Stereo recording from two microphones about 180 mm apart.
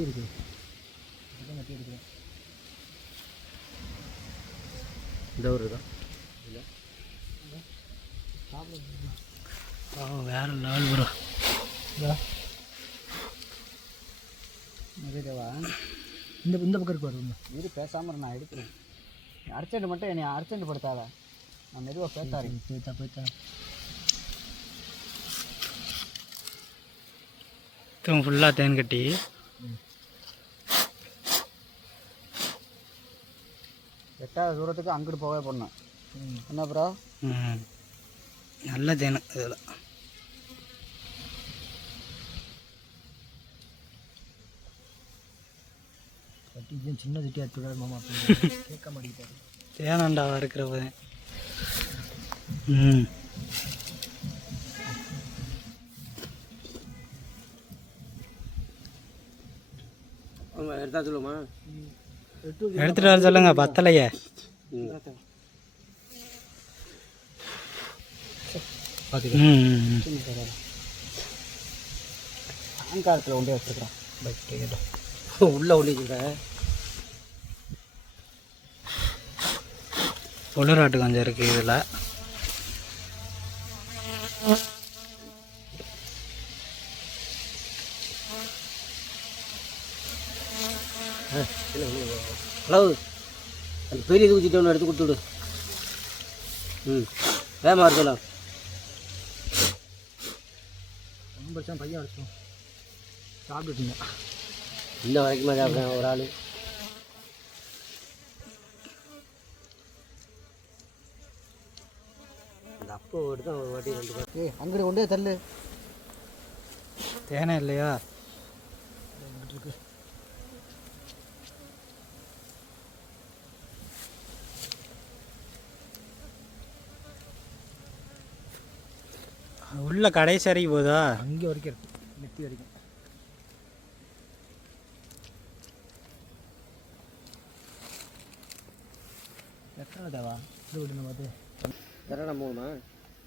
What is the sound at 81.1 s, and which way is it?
Speech, 15° right (ahead or behind).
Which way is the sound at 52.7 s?
5° right (ahead or behind).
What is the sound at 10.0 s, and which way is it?
Speech, 5° left (ahead or behind).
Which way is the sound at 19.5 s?
25° right (ahead or behind).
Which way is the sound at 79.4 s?
25° right (ahead or behind).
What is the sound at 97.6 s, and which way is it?
Speech, 5° right (ahead or behind).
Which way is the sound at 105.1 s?
5° left (ahead or behind).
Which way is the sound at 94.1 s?
Centre (ahead or behind).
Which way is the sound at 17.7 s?
30° right (ahead or behind).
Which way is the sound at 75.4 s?
Centre (ahead or behind).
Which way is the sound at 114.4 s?
35° right (ahead or behind).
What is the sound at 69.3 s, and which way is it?
Speech, 5° right (ahead or behind).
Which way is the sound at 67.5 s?
15° right (ahead or behind).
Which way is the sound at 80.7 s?
5° right (ahead or behind).